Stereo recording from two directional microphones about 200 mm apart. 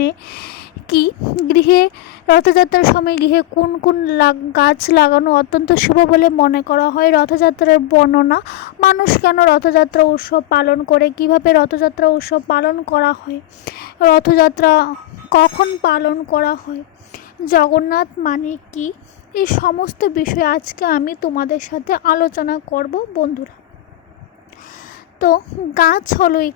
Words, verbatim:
কি গৃহে রথযাত্রার সময় গৃহে কোন কোন গাছ লাগানো অত্যন্ত শুভ বলে মনে করা হয়। রথযাত্রার বর্ণনা, মানুষ কেন রথযাত্রা উৎসব পালন করে, কিভাবে রথযাত্রা উৎসব পালন করা হয়, রথযাত্রা কখন পালন করা হয়, জগন্নাথ মানে কি, এই সমস্ত বিষয় আজকে আমি তোমাদের সাথে আলোচনা করব বন্ধুরা। তো গাছ হলো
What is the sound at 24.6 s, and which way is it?
A woman's voice, 40° left (ahead or behind).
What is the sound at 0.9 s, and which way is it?
Speech, 55° left (ahead or behind).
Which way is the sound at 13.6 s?
50° left (ahead or behind).